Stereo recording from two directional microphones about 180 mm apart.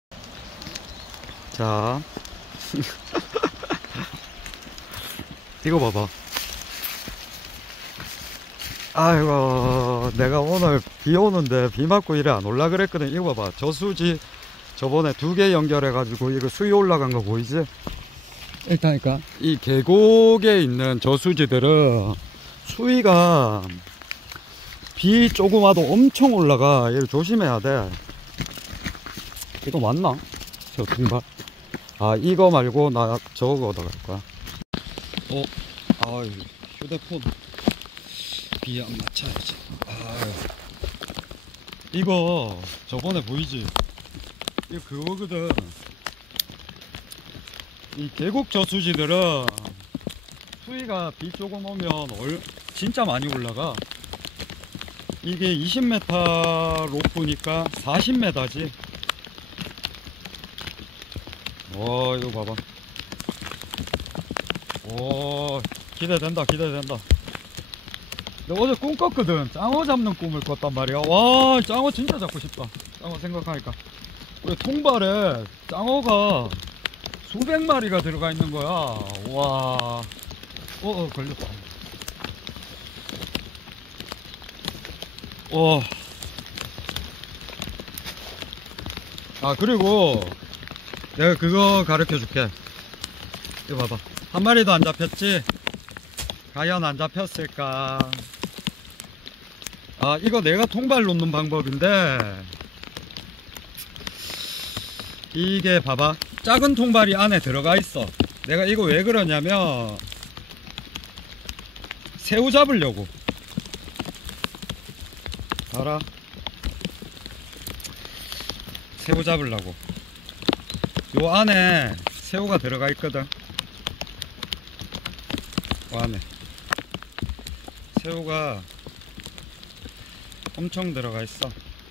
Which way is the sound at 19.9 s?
5° left (ahead or behind).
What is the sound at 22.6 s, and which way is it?
Speech, 35° right (ahead or behind).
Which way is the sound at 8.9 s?
10° right (ahead or behind).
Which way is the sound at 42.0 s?
35° right (ahead or behind).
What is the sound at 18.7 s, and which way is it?
Speech, 55° right (ahead or behind).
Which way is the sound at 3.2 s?
15° right (ahead or behind).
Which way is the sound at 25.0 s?
30° right (ahead or behind).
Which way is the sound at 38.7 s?
45° right (ahead or behind).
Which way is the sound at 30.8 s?
70° left (ahead or behind).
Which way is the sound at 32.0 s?
35° right (ahead or behind).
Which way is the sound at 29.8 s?
30° right (ahead or behind).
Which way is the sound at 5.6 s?
Centre (ahead or behind).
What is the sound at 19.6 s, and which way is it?
Speech, 20° left (ahead or behind).